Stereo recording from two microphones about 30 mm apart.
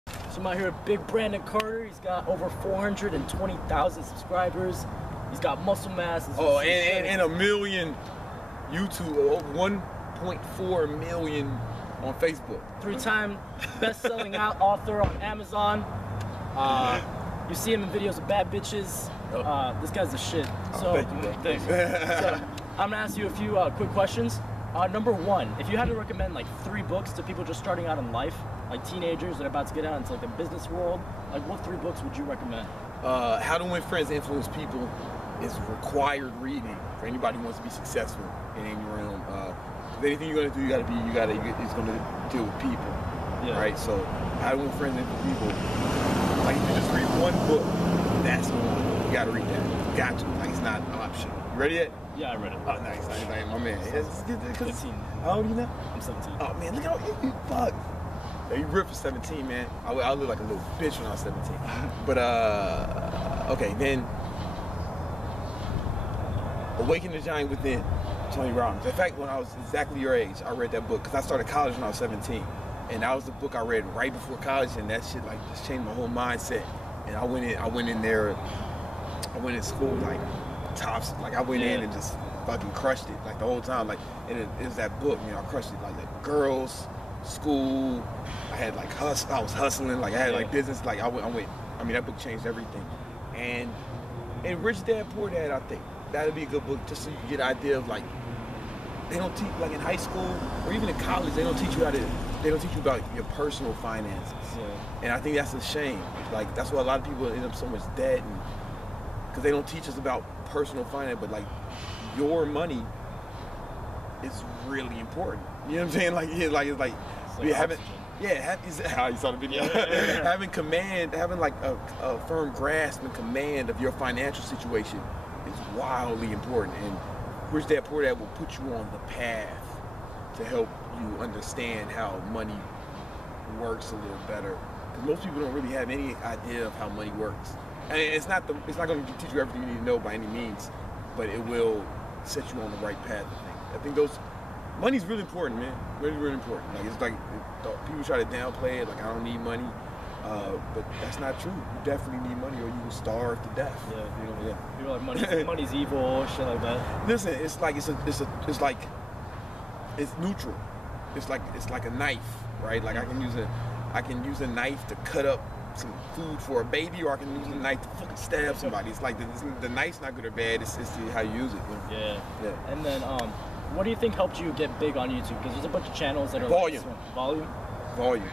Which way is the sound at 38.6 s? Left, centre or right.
Centre.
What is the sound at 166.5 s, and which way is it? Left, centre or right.
Speech, centre.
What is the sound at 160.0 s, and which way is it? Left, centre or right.
Speech, centre.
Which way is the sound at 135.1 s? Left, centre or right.
Centre.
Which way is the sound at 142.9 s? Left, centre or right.
Centre.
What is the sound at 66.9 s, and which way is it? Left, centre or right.
Speech, centre.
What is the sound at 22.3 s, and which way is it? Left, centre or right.
Speech, centre.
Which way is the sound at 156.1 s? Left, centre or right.
Centre.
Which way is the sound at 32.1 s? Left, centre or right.
Centre.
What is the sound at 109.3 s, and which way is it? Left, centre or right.
Speech, centre.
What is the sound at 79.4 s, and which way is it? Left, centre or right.
Speech, centre.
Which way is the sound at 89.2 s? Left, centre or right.
Centre.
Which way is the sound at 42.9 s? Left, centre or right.
Centre.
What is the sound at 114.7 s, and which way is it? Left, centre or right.
Speech, centre.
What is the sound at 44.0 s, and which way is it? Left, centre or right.
Speech, left.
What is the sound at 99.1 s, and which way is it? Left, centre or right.
Speech, centre.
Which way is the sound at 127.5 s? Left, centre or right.
Centre.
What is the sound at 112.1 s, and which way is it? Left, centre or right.
Speech, centre.